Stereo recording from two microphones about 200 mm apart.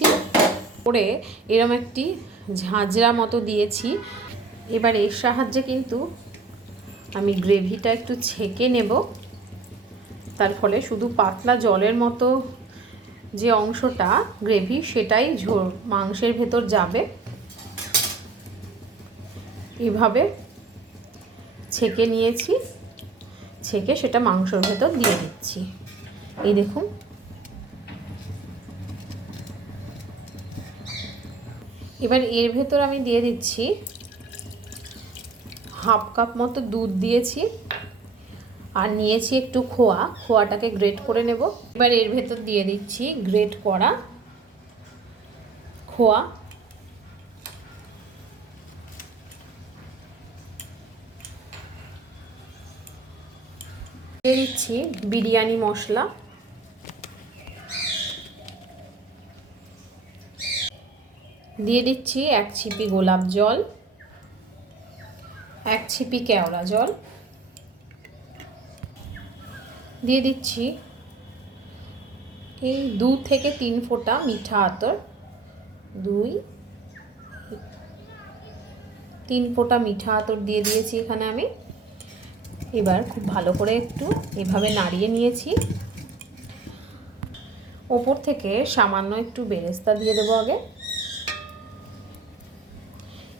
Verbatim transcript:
করে এরম একটি ঝাঁঝরা মতো দিয়েছি। এবার এর সাহায্যে কিন্তু আমি গ্রেভিটা একটু ছেঁকে নেব। তার ফলে শুধু পাতলা জলের মতো যে অংশটা গ্রেভি সেটাই ঝোল মাংসের ভেতর যাবে। এভাবে ছেঁকে নিয়েছি, ছেঁকে সেটা মাংসের ভেতর দিয়ে দিচ্ছি। এই দেখুন, এবার এর ভেতর আমি দিয়ে দিচ্ছি হাফ কাপ মতো দুধ দিয়েছি, আর নিয়েছি একটু খোয়া, খোয়াটাকে গ্রেট করে নেব। এবার এর ভেতর দিয়ে দিচ্ছি গ্রেট করা খোয়া, দিয়ে দিচ্ছি বিরিয়ানি মশলা, দিয়ে দিচ্ছি এক ছিপি গোলাপ জল, এক ছিপি কেওড়া জল, দিয়ে দিচ্ছি এই দু থেকে তিন ফোঁটা মিঠা আতর, দুই তিন ফোঁটা মিঠা আতর দিয়ে দিয়েছি এখানে আমি। এবার খুব ভালো করে একটু এভাবে নাড়িয়ে নিয়েছি। ওপর থেকে সামান্য একটু বেরেস্তা দিয়ে দেবো আগে।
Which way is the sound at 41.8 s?
45° right (ahead or behind).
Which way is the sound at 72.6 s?
45° right (ahead or behind).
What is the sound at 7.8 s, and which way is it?
A woman's voice, 25° right (ahead or behind).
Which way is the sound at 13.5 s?
30° right (ahead or behind).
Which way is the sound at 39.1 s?
25° right (ahead or behind).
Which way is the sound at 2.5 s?
30° right (ahead or behind).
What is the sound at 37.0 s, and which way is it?
A woman's voice, 30° right (ahead or behind).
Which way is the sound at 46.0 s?
30° right (ahead or behind).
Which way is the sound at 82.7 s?
35° right (ahead or behind).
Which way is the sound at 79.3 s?
40° right (ahead or behind).